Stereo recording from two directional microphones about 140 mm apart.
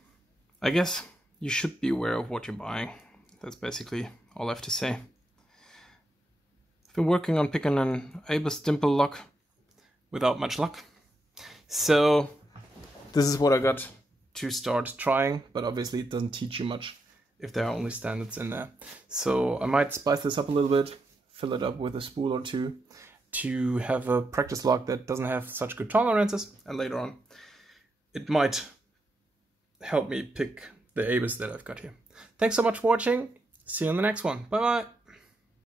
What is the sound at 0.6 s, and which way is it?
Speech, centre (ahead or behind).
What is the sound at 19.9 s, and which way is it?
Speech, 25° right (ahead or behind).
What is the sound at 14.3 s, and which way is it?
Speech, centre (ahead or behind).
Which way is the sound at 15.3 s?
30° right (ahead or behind).